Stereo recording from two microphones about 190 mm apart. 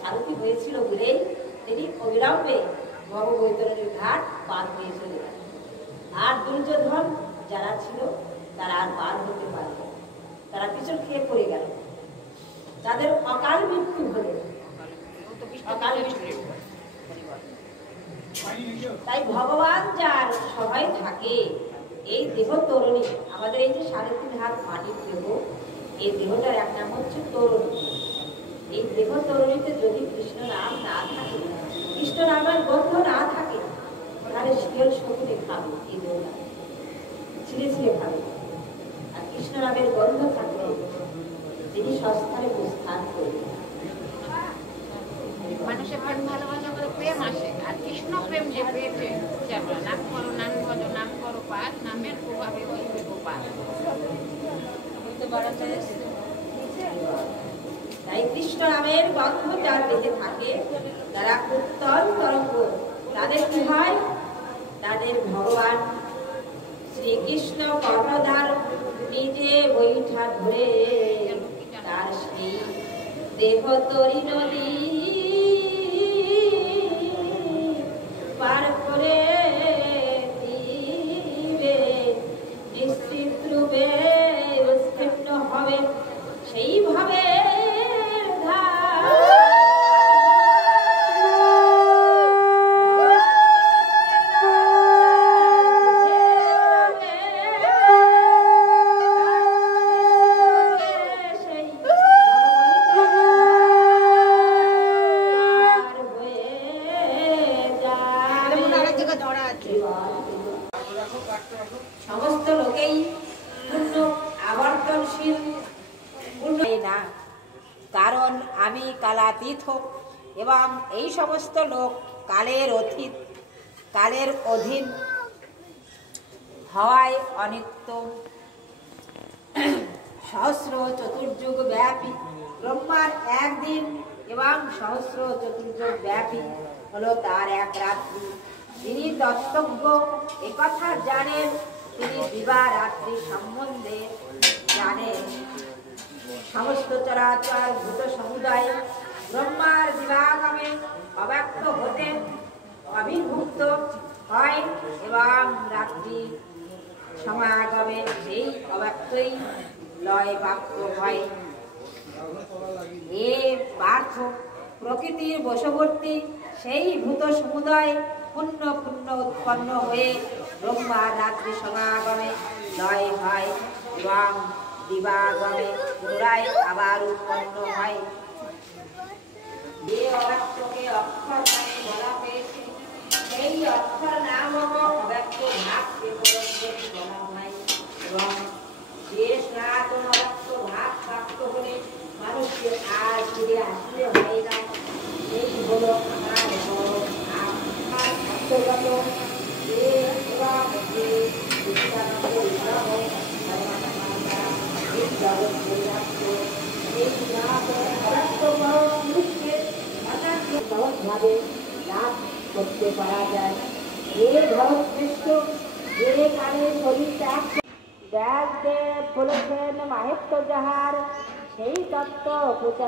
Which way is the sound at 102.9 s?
20° left (ahead or behind).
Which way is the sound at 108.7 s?
20° left (ahead or behind).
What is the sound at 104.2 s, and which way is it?
Shofar, 20° left (ahead or behind).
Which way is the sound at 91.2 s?
20° left (ahead or behind).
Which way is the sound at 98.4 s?
20° left (ahead or behind).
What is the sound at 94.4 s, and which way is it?
Howl, 20° left (ahead or behind).